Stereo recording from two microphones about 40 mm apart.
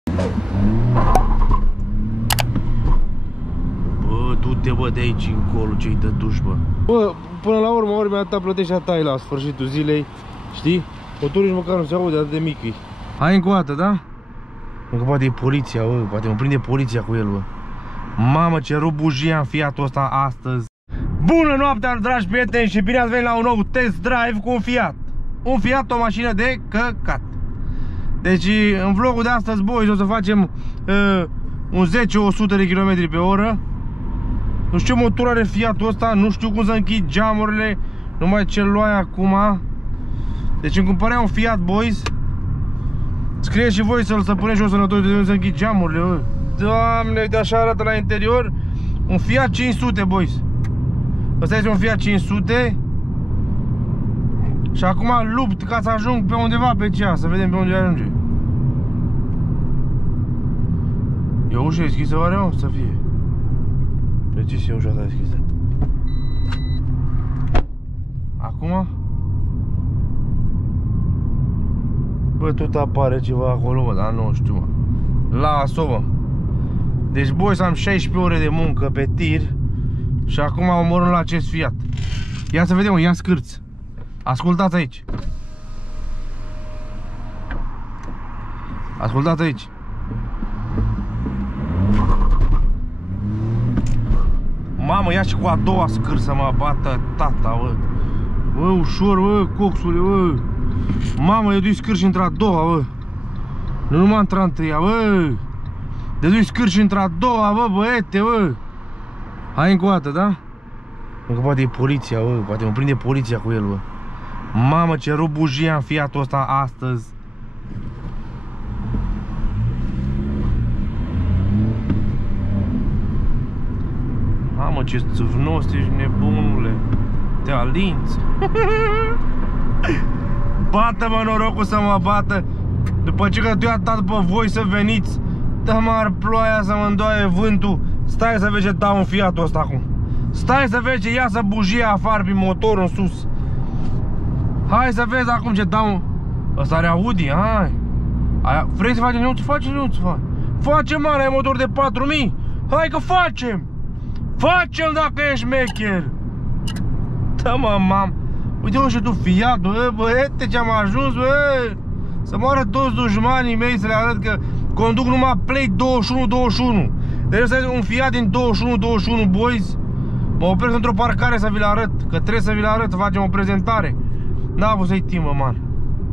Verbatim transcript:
Bă, du-te, bă, de aici încolo, ce-i dă duși, bă. Bă, până la urmă, ori mi-a dat plătești a tai la sfârșitul zilei, știi? Motorul nici măcar nu se aude, atât de mic e. Hai încă o dată, da? Încă poate e poliția, bă, poate mă prinde poliția cu el, bă. Mamă, ce rup bujia în Fiatul ăsta astăzi. Bună noaptea, dragi prieteni, și bine ați venit la un nou test drive cu un Fiat. Un Fiat, o mașină de căcat. Deci, în vlogul de astăzi, boys, o să facem uh, un zece o sută de kilometri pe oră. Nu știu ce motor are Fiatul ăsta, nu știu cum să închid geamurile, numai ce-l luai acum. Deci îmi cumpărea un Fiat, boys. Scrieți și voi să-l săpuneți și o sănătos de unde să închid geamurile, bă. Doamne, uite așa arată la interior. Un Fiat cinci sute, boys. Ăsta este un Fiat cinci sute. Și acum lupt ca să ajung pe undeva pe cea, să vedem pe unde ajunge. E o ușă deschisă, oare, o să fie? Precis e ușa asta deschisă. Acum? Bă, tot apare ceva acolo, bă, dar nu știu, mă. Las-o, bă. Deci, boys, am șaisprezece ore de muncă pe tir. Și acum omorâm la acest Fiat. Ia să vedem, ia scârți. Ascultați aici. Ascultați aici. Mamă, ia și cu a doua scârsă mă bată tata, bă. Bă, ușor, bă, coxule, bă. Mamă, de doi scârși între a doua, bă. Nu numai între a întâia, bă. De doi scârși între a doua, bă, băiete, bă. Hai încă o dată, da? Încă poate e poliția, bă, poate mă prinde poliția cu el, bă. Mamă, ce rup bujia în Fiatul ăsta astăzi. Mamă, ce țâvnos ești, nebunule. Te alinți. Bată-mă norocul să mă bată. După ce că tu i-a dat după voi să veniți, dă-mă ploaia să mă îndoaie vântul. Stai să vezi ce dau în Fiatul ăsta acum. Stai să vezi ce iasă bujia afară pe motor în sus. Hai să vezi acum ce dau. Ăsta are Audi, hai. Aia, vrei să facem neuț? Facem neuț, fac. Facem, mare, ai motor de patru mii. Hai că facem. Facem dacă ești mecher. Da, mă, mam. Uite-mă și tu Fiat, bă, băiete, ce-am ajuns, bă. Să moară toți dușmanii mei, să le arăt că conduc numai Play douăzeci și unu douăzeci și unu. Deci ăsta este un Fiat din douăzeci și unu douăzeci și unu, boys. Mă opresc într-o parcare să vi-l arăt, că trebuie să vi-l arăt, să facem o prezentare. N-a avut să-i timp, mă, man.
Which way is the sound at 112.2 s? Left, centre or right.
Right.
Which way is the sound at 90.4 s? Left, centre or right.
Right.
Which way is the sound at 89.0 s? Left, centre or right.
Centre.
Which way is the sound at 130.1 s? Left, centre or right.
Right.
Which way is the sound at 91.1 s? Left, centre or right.
Right.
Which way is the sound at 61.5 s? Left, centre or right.
Centre.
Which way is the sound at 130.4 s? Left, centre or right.
Right.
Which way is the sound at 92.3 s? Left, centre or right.
Right.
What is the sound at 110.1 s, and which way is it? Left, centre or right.
Speech, centre.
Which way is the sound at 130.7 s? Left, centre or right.
Centre.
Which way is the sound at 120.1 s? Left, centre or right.
Right.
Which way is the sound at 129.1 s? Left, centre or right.
Right.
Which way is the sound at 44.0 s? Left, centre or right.
Centre.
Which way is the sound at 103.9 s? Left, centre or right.
Centre.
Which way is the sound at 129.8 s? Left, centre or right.
Centre.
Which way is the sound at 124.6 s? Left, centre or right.
Centre.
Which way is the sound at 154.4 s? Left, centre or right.
Centre.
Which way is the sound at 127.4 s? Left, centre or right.
Centre.